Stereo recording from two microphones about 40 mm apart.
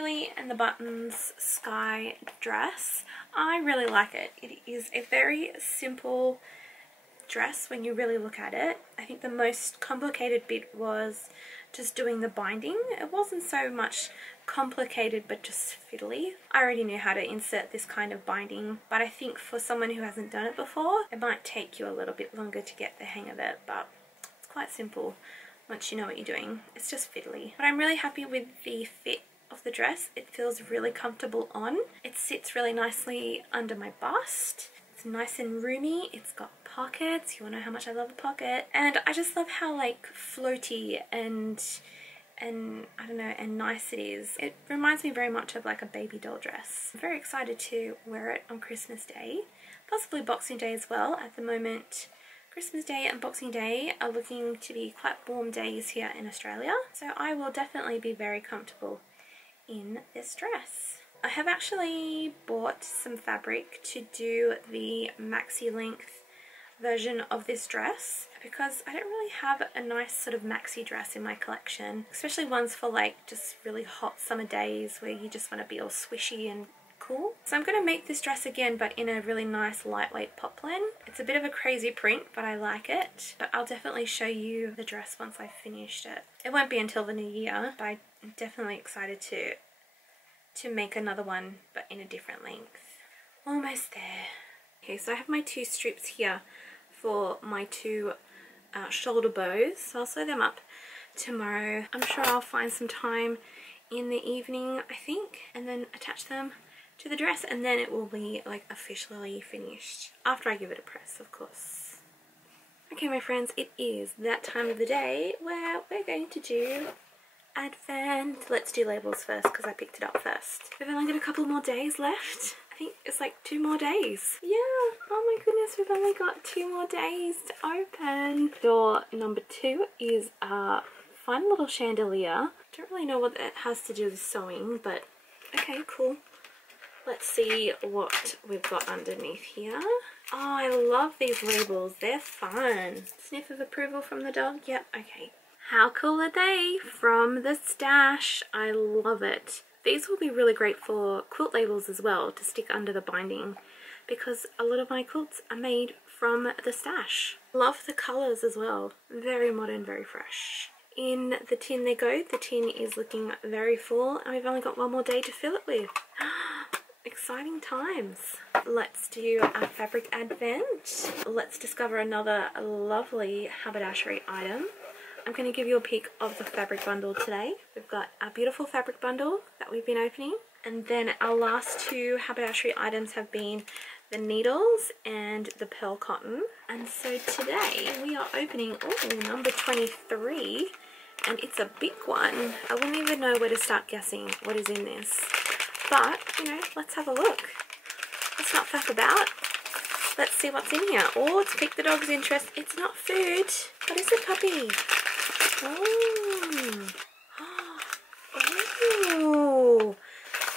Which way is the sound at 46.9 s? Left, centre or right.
Centre.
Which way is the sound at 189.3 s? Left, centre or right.
Centre.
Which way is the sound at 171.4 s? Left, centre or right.
Centre.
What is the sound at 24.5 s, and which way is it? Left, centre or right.
Speech, centre.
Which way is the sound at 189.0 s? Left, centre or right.
Left.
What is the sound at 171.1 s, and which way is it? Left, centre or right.
Speech, centre.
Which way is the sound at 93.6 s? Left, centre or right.
Centre.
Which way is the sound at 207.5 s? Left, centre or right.
Centre.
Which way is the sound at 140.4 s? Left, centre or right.
Centre.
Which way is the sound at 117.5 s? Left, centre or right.
Centre.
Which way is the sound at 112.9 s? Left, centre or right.
Centre.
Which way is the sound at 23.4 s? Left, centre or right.
Centre.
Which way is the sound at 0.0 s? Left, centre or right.
Centre.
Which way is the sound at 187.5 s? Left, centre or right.
Centre.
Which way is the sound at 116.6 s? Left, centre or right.
Left.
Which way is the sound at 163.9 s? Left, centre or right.
Centre.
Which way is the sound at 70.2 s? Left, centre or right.
Centre.